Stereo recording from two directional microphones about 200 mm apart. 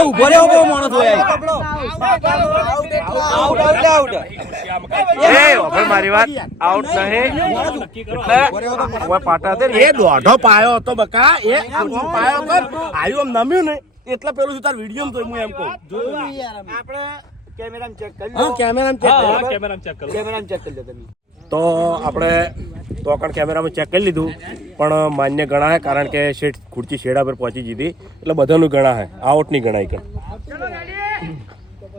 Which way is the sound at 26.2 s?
15° right (ahead or behind).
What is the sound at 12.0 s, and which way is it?
A man's voice, centre (ahead or behind).